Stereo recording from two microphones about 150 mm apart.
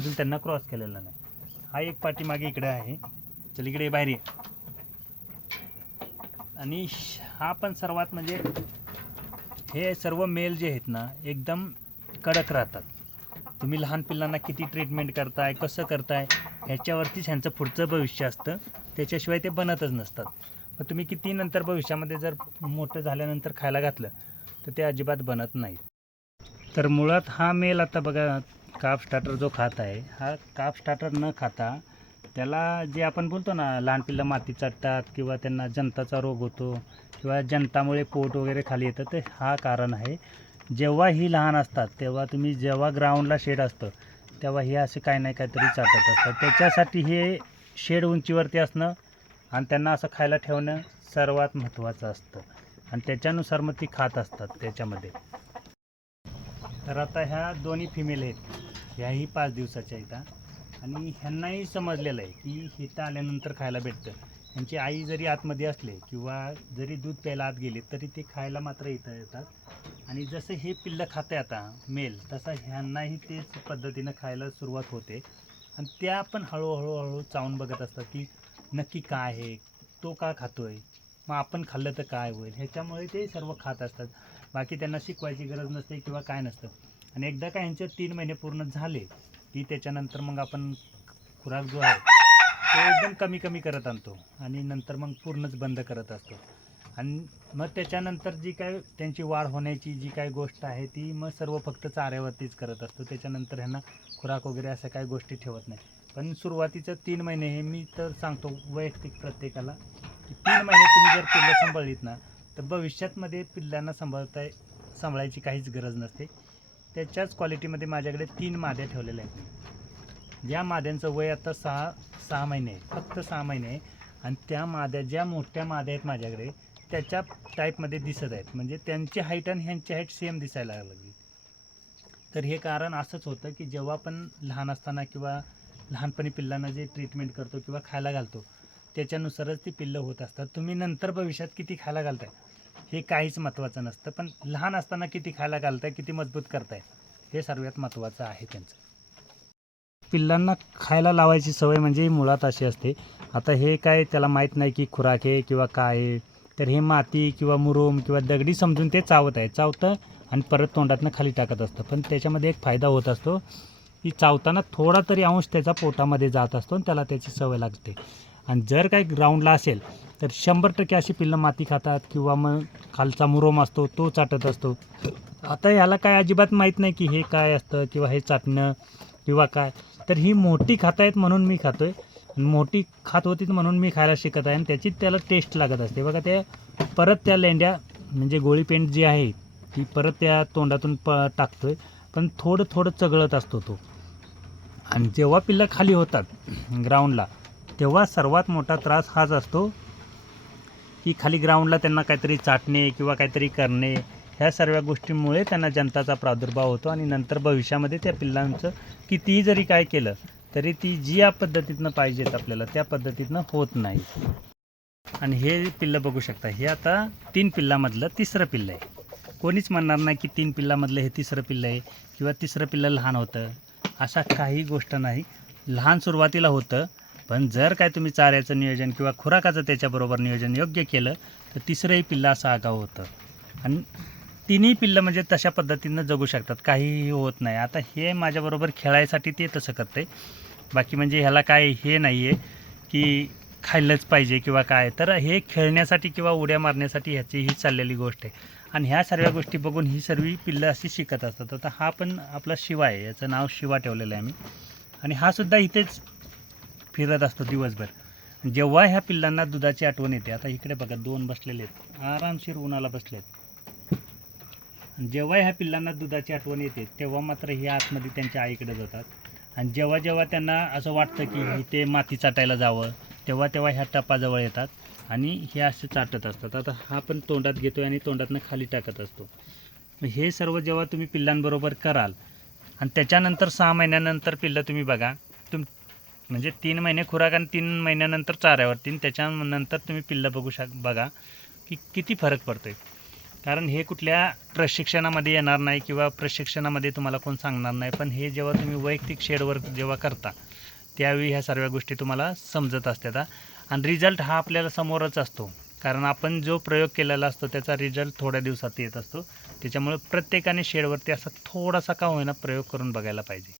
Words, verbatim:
अजून त्यांना क्रॉस केलेला नाही. हा एक पाठीमागे इकडे आहे, चल इकडे बाहेर ये. आणि हा पण सर्वात म्हणजे हे सर्व मेल जे आहेत ना एकदम कडक राहतात. तुम्ही लहान पिल्लांना किती ट्रीटमेंट करताय, कसं करताय ह्याच्यावरतीच ह्यांचं पुढचं भविष्य असतं, त्याच्याशिवाय ते बनतच नसतात. मग तुम्ही किती नंतर भविष्यामध्ये जर मोठं झाल्यानंतर खायला घातलं तर ते अजिबात बनत नाहीत. तर मुळात हा मेल आता बघा काफ स्टार्टर जो खात आहे, हा काफ स्टार्टर न खाता त्याला जे आपण बोलतो ना लहान पिल्लं माती चाटतात किंवा त्यांना जंताचा रोग होतो किंवा जंतामुळे पोट वगैरे खाली येतं, ते हा कारण आहे. जेव्हा ही लहान असतात तेव्हा तुम्ही जेव्हा ग्राउंडला शेड असतं तेव्हा हे असे काय नाही काहीतरी चाटत असतात. त्याच्यासाठी हे शेड उंचीवरती असणं आणि त्यांना असं खायला ठेवणं सर्वात महत्त्वाचं असतं आणि त्याच्यानुसार मग ती खात असतात त्याच्यामध्ये. तर आता ह्या दोन्ही फिमेल आहेत, ह्याही पाच दिवसाच्या आहेत आणि ह्यांनाही समजलेलं आहे की इथं आल्यानंतर खायला भेटतं. त्यांची आई जरी आतमध्ये असले किंवा जरी दूध प्यायला आत गेले तरी ते खायला मात्र इथं येतात. आणि जसं हे पिल्लं खाते आता मेल, तसं ह्यांनाही तेच पद्धतीनं खायला सुरुवात होते आणि त्या पण हळूहळू हळू चावून बघत असतात की नक्की काय आहे, तो का खातो आहे, मग आपण खाल्लं तर काय होईल, ह्याच्यामुळे ते सर्व खात असतात. बाकी त्यांना शिकवायची गरज नसते किंवा काय नसतं. आणि एकदा का ह्यांचे तीन महिने पूर्ण झाले की त्याच्यानंतर मग आपण खुराक जो आहे तो एकदम कमी कमी करत आणतो आणि नंतर मग पूर्णच बंद करत असतो. आणि मग त्याच्यानंतर जी काय त्यांची वाढ होण्याची जी काय गोष्ट आहे ती मग सर्व फक्त चाऱ्यावरतीच करत असतो. त्याच्यानंतर ह्यांना खुराक वगैरे अशा काही गोष्टी ठेवत नाही. पण सुरुवातीचं तीन महिने हे मी तर सांगतो वैयक्तिक प्रत्येकाला की तीन महिने तुम्ही जर पिल्लं सांभाळलीत ना तर भविष्यातमध्ये पिल्लांना सांभाळता सांभाळायची काहीच गरज नसते. त्याच्याच क्वालिटीमध्ये माझ्याकडे तीन माद्या ठेवलेल्या आहेत. ज्या माद्यांचं वय आता सहा सहा महिने आहे, फक्त सहा महिने आहे. आणि त्या माद्या ज्या मोठ्या माद्या आहेत माझ्याकडे त्याच्या टाईपमध्ये दिसत आहेत, म्हणजे त्यांची हाईट आणि ह्यांची हाईट सेम दिसायला लागली. तर हे कारण असंच होतं की जेव्हा आपण लहान असताना किंवा लहानपणी पिल्लांना जे ट्रीटमेंट करतो किंवा खायला घालतो त्याच्यानुसारच ती पिल्लं होत असतात. तुम्ही नंतर भविष्यात किती खायला घालताय हे काहीच महत्त्वाचं नसतं, पण लहान असताना किती खायला घालताय, किती मजबूत करताय हे सर्वात महत्त्वाचं आहे त्यांचं. पिल्लांना खायला लावायची सवय म्हणजे मुळात अशी असते. आता हे काय त्याला माहीत नाही की खुराक आहे किंवा काय आहे, तर हे माती किंवा मुरूम किंवा दगडी समजून ते चावत आहे, चावतं आणि परत तोंडातनं खाली टाकत असतं. पण त्याच्यामध्ये एक फायदा होत असतो की चावताना थोडा तरी अंश त्याचा पोटामध्ये जात असतो आणि त्याला त्याची सवय लागते. आणि जर काही ग्राउंडला असेल तर शंभर टक्के अशी पिल्लं माती खातात किंवा मग खालचा मुरोम असतो तो चाटत असतो. आता याला काय अजिबात माहीत नाही की हे काय असतं किंवा हे चाटणं किंवा काय. तर ही मोठी खातायत म्हणून मी खातो आहे, मोठी खात होती म्हणून मी खायला शिकत आहे आणि त्याची त्याला टेस्ट लागत असते. बघा ते परत त्या लेंड्या म्हणजे गोळी पेंट जी आहे ती परत त्या तोंडातून प टाकतो आहे, पण थोडं थोडं चगळत असतो तो. आणि जेव्हा पिल्लं खाली होतात ग्राउंडला तेव्हा सर्वात मोठा त्रास हाच असतो की खाली ग्राउंडला त्यांना काहीतरी चाटणे किंवा काहीतरी करणे, ह्या सर्व गोष्टींमुळे त्यांना जंताचा प्रादुर्भाव होतो. आणि नंतर भविष्यामध्ये त्या पिल्लांचं कितीही जरी काय केलं तरी ती जी या पद्धतीतनं पाहिजेत आपल्याला त्या पद्धतीतनं होत नाही. आणि हे पिल्लं बघू शकता, हे आता तीन पिल्लामधलं तिसरं पिल्लं आहे. कोणीच म्हणणार नाही की तीन पिल्लामधलं हे तिसरं पिल्लं आहे किंवा तिसरं पिल्लं लहान होतं, अशा काही गोष्ट नाही. लहान सुरुवातीला होतं, पण जर काय तुम्ही चाऱ्याचं नियोजन किंवा खुराकाचं त्याच्याबरोबर नियोजन योग्य केलं तर तिसरंही पिल्लं असं आगाऊ होतं. आणि तिन्ही पिल्लं म्हणजे तशा पद्धतीनं जगू शकतात, काहीही होत नाही. आता हे माझ्याबरोबर खेळायसाठी ते तसं करते, बाकी म्हणजे ह्याला काय हे नाही आहे की खायलाच पाहिजे किंवा काय. तर हे खेळण्यासाठी किंवा उड्या मारण्यासाठी ह्याची ही चाललेली गोष्ट आहे. आणि ह्या सर्व गोष्टी बघून ही सर्व पिल्लं अशी शिकत असतात. आता हा पण आपला शिवा आहे, याचं नाव शिवा ठेवलेलं आहे आम्ही. आणि हा सुद्धा इथेच फिरत असतो दिवसभर. जेव्हा ह्या पिल्लांना दुधाची आठवण येते, आता इकडे बघा दोन बसलेले आहेत, आरामशीर उन्हाला बसलेत. जेव्हा ह्या पिल्लांना दुधाची आठवण येते तेव्हा मात्र हे आतमध्ये त्यांच्या आईकडे जातात. आणि जेव्हा जेव्हा त्यांना असं वाटतं की इथे माती चाटायला जावं तेव्हा तेव्हा ह्या टपाजवळ येतात आणि हे असे चाटत असतात. आता हा पण तोंडात घेतो आणि तोंडातनं खाली टाकत असतो. हे सर्व जेव्हा तुम्ही पिल्लांबरोबर कराल आणि त्याच्यानंतर सहा महिन्यानंतर पिल्लं तुम्ही बघा, तुम म्हणजे तीन महिने खुराक आणि तीन महिन्यानंतर चाऱ्यावरती, आणि त्याच्यानंतर तुम्ही पिल्लं बघू शक बघा की किती फरक पडतो आहे. कारण हे कुठल्या प्रशिक्षणामध्ये येणार नाही किंवा प्रशिक्षणामध्ये तुम्हाला कोण सांगणार नाही, पण हे जेव्हा तुम्ही वैयक्तिक शेडवर जेव्हा करता त्यावेळी ह्या सर्व गोष्टी तुम्हाला समजत असतात. आणि रिझल्ट हा आपल्याला समोरच असतो, कारण आपण जो प्रयोग केलेला असतो त्याचा रिझल्ट थोड्या दिवसात येत असतो. त्याच्यामुळे प्रत्येकाने शेडवरती असा थोडासा का होईना प्रयोग करून बघायला पाहिजे.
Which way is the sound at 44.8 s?
15° left (ahead or behind).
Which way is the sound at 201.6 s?
20° left (ahead or behind).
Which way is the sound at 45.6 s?
20° left (ahead or behind).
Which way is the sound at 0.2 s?
Centre (ahead or behind).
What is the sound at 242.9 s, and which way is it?
Speech, centre (ahead or behind).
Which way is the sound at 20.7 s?
10° right (ahead or behind).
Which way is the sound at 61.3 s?
5° right (ahead or behind).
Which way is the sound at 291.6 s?
5° right (ahead or behind).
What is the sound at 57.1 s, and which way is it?
Speech, 5° right (ahead or behind).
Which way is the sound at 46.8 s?
10° left (ahead or behind).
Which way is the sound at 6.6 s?
5° left (ahead or behind).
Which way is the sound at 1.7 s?
10° left (ahead or behind).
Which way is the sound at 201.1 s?
20° left (ahead or behind).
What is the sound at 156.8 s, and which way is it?
Speech, 25° left (ahead or behind).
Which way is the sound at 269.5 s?
60° right (ahead or behind).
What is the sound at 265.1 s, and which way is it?
Speech, 70° right (ahead or behind).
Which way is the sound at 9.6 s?
5° left (ahead or behind).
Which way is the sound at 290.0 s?
15° right (ahead or behind).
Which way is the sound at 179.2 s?
30° left (ahead or behind).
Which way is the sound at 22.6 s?
10° right (ahead or behind).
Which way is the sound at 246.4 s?
10° right (ahead or behind).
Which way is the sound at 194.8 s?
25° left (ahead or behind).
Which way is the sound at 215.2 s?
20° right (ahead or behind).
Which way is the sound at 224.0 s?
25° right (ahead or behind).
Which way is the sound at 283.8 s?
5° right (ahead or behind).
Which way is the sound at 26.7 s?
10° left (ahead or behind).